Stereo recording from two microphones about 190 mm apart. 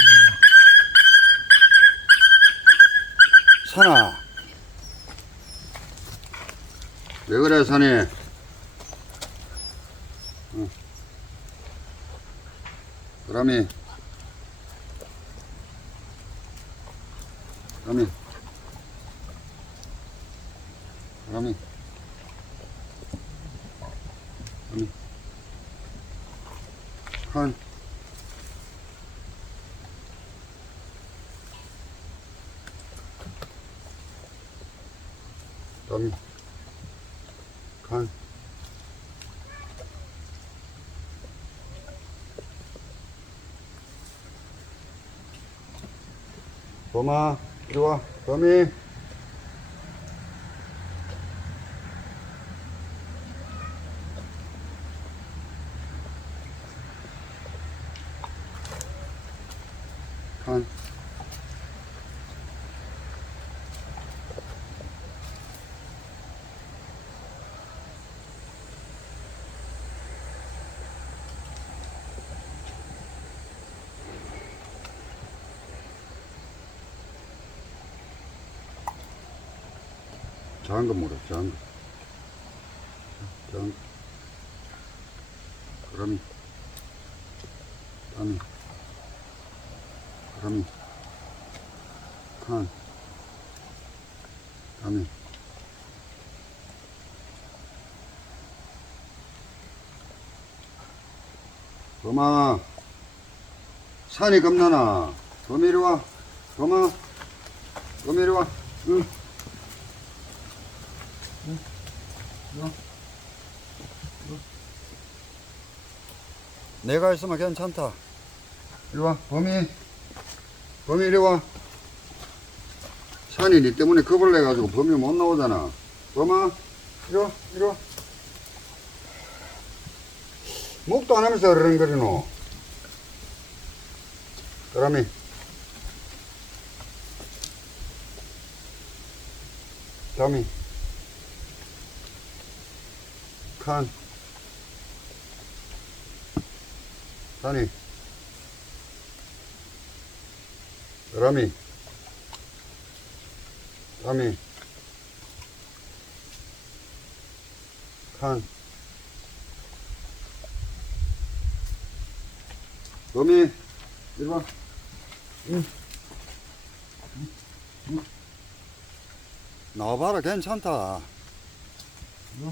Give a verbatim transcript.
산아, 왜 그래 산이? 응. 그람이 그람이 그람이 그람이 한 그람이 간 범아 이리 와. 범이 간 작은 거 물어, 작은 거. 작은 거. 그럼이. 땀이. 그럼이. 칸. 땀이. 범아. 산이 겁나나. 범이 이리 와. 범아. 범이 이리 와. 응. 응? 응? 응? 내가 있으면 괜찮다. 이리 와, 범이. 범이 이리 와. 산이 니 때문에 겁을 내가지고 범이 못 나오잖아. 범아, 이리 와, 이리 와. 목도 안 하면서 어른거리노. 그라미. 다미. 칸. 산이. 라미. 라미. 칸. 범이. 이리 와. 응. 응. 응. 나와봐라, 괜찮다.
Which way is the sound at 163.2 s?
5° left (ahead or behind).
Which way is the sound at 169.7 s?
Centre (ahead or behind).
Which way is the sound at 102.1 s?
5° left (ahead or behind).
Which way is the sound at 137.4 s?
20° left (ahead or behind).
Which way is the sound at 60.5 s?
5° right (ahead or behind).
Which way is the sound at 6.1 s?
10° left (ahead or behind).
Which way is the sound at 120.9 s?
5° left (ahead or behind).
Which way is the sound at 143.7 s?
Centre (ahead or behind).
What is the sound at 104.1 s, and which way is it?
A man's voice, 5° left (ahead or behind).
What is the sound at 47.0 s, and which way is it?
A man's voice, centre (ahead or behind).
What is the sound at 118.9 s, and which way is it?
Speech, 10° left (ahead or behind).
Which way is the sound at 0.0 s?
10° left (ahead or behind).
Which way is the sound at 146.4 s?
Centre (ahead or behind).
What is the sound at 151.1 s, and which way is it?
Speech, centre (ahead or behind).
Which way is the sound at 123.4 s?
5° left (ahead or behind).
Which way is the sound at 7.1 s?
5° left (ahead or behind).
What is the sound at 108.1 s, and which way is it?
Speech, 5° left (ahead or behind).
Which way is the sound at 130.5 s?
5° left (ahead or behind).